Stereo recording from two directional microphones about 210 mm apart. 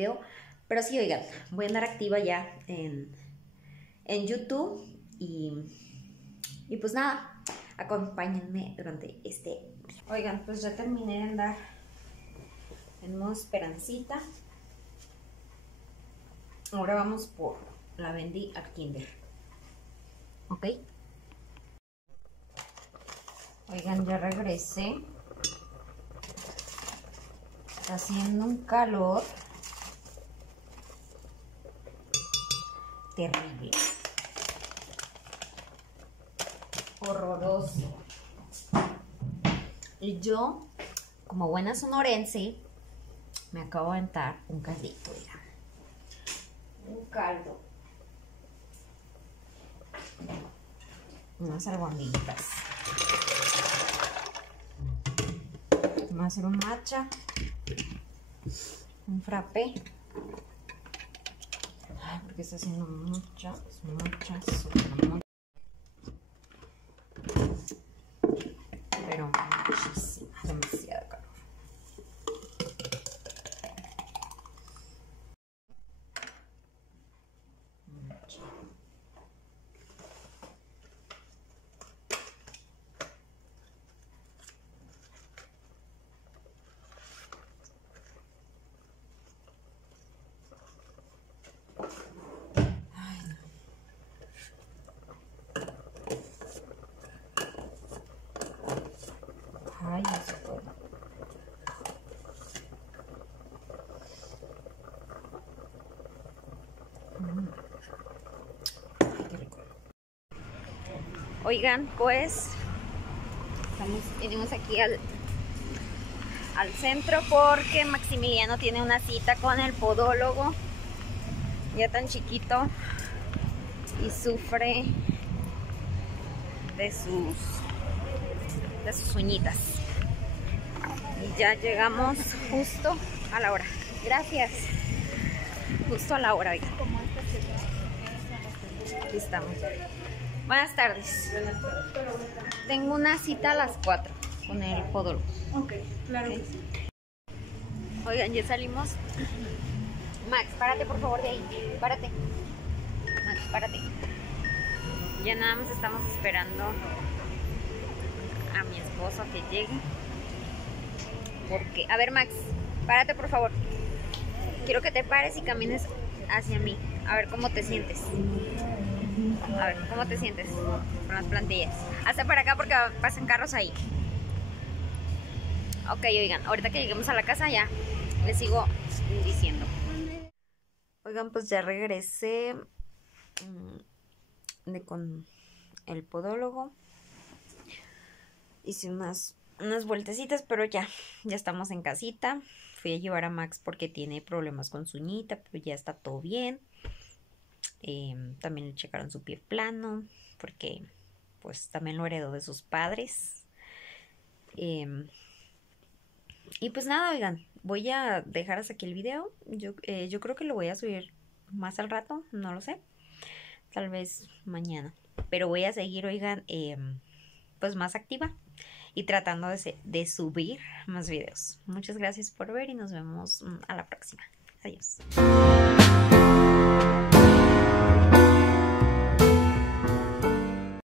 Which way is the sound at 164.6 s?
10° right (ahead or behind).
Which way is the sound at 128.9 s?
5° right (ahead or behind).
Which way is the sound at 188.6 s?
Centre (ahead or behind).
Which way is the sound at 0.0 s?
5° left (ahead or behind).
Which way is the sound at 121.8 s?
15° right (ahead or behind).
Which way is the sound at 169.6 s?
10° right (ahead or behind).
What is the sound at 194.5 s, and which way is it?
Speech, 10° left (ahead or behind).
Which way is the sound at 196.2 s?
10° right (ahead or behind).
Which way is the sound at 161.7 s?
10° right (ahead or behind).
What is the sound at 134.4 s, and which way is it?
Speech, 15° right (ahead or behind).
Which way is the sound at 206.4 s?
10° right (ahead or behind).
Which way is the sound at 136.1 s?
5° right (ahead or behind).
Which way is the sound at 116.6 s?
5° right (ahead or behind).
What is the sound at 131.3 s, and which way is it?
Speech, 10° right (ahead or behind).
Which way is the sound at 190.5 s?
5° right (ahead or behind).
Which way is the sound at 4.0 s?
5° left (ahead or behind).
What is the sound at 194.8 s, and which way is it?
Speech, 10° right (ahead or behind).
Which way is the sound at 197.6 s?
10° right (ahead or behind).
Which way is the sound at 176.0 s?
10° right (ahead or behind).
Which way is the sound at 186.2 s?
5° right (ahead or behind).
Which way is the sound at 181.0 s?
5° right (ahead or behind).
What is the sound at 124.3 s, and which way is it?
Speech, centre (ahead or behind).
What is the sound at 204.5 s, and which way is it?
Speech, 10° right (ahead or behind).